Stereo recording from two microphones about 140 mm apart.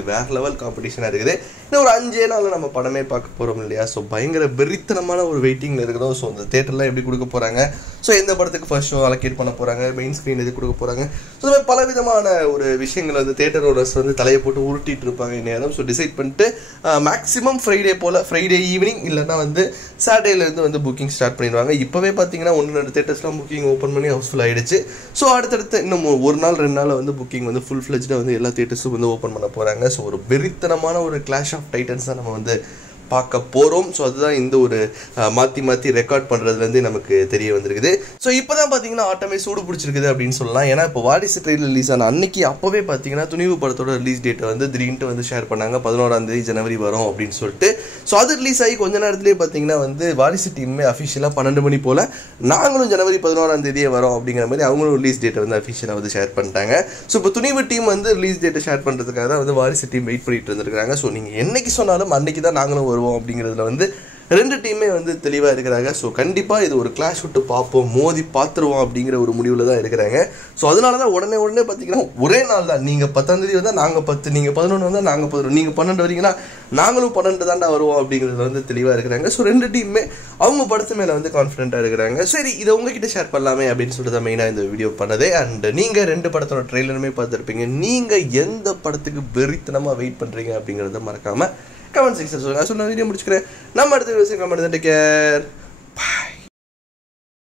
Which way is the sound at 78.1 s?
5° left (ahead or behind).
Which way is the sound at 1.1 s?
Centre (ahead or behind).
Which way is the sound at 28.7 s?
10° left (ahead or behind).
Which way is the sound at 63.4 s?
10° left (ahead or behind).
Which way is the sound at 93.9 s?
Centre (ahead or behind).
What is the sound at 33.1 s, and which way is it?
A man's voice, centre (ahead or behind).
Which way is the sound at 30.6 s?
5° right (ahead or behind).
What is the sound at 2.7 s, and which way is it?
Speech, 5° left (ahead or behind).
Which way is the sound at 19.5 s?
10° right (ahead or behind).